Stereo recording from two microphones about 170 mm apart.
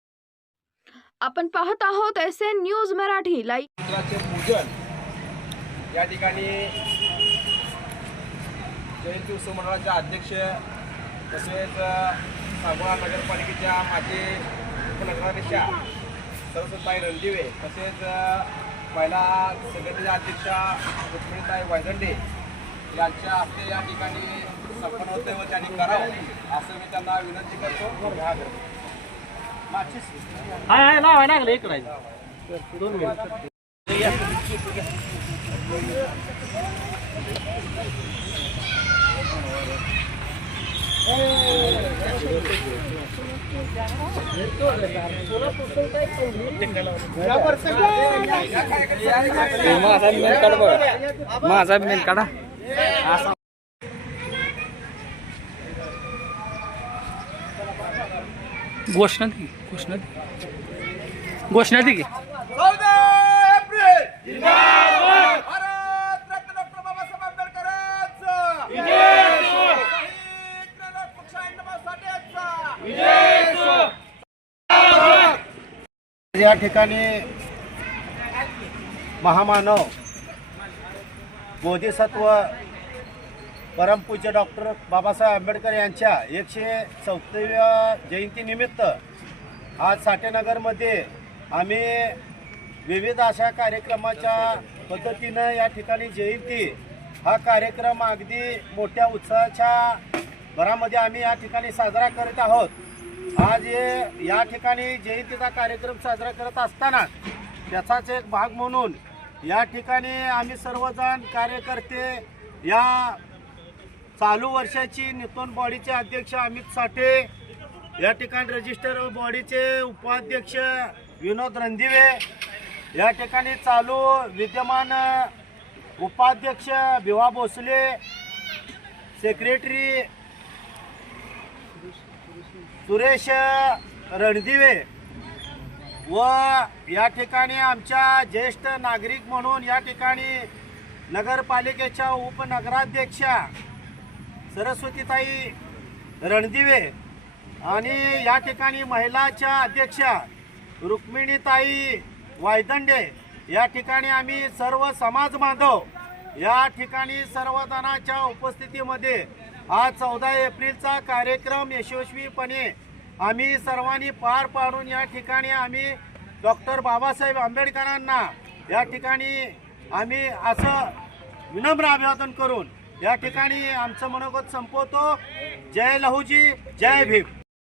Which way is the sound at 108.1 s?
Centre (ahead or behind).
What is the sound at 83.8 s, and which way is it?
Speech, 45° left (ahead or behind).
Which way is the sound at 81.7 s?
45° left (ahead or behind).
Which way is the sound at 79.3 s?
40° left (ahead or behind).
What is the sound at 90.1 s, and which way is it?
Speech, 40° left (ahead or behind).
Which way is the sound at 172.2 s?
45° left (ahead or behind).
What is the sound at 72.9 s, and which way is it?
Battle cry, 90° left.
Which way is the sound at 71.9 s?
20° left (ahead or behind).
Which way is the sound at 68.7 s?
90° left.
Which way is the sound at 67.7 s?
30° left (ahead or behind).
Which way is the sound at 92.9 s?
40° left (ahead or behind).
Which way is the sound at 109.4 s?
25° left (ahead or behind).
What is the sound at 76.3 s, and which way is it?
Speech, 40° left (ahead or behind).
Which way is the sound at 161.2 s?
40° left (ahead or behind).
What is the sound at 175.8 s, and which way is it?
Speech, 40° left (ahead or behind).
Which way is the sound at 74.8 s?
90° left.